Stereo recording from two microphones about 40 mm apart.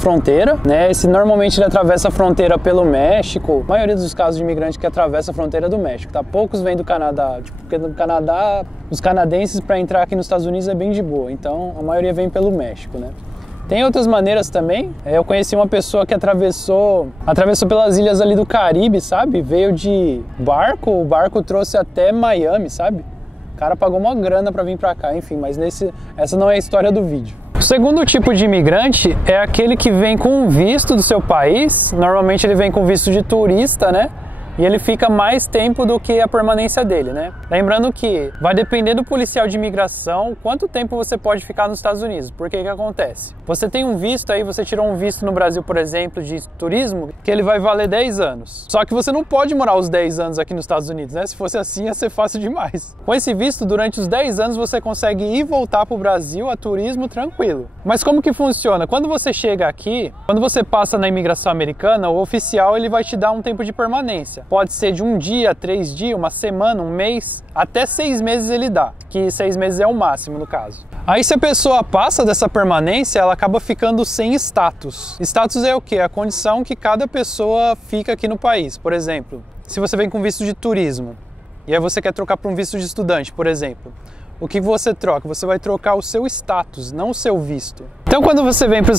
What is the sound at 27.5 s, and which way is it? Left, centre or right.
Speech, right.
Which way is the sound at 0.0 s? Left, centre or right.
Centre.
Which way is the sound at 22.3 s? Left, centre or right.
Centre.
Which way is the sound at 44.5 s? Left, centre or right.
Right.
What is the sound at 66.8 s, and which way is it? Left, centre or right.
Speech, right.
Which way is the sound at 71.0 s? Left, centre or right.
Centre.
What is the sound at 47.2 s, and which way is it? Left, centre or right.
Speech, right.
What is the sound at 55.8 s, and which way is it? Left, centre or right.
Speech, right.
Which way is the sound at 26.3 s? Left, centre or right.
Centre.